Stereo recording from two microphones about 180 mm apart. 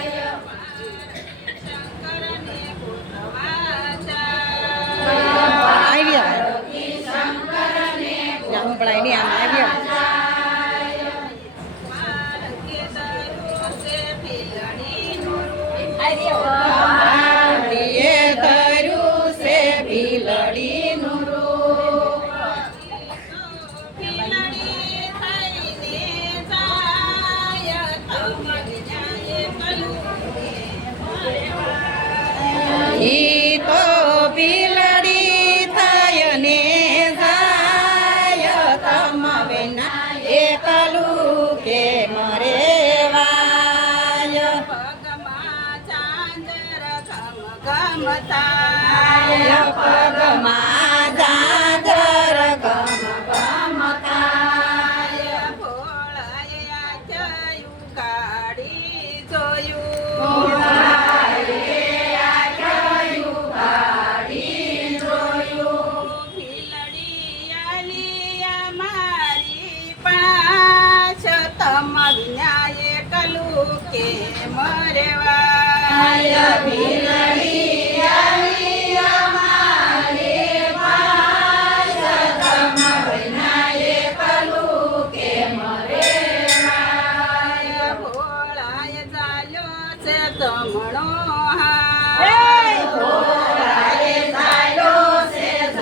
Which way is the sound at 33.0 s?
50° right (ahead or behind).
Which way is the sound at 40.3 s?
45° right (ahead or behind).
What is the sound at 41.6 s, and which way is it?
Chant, 40° right (ahead or behind).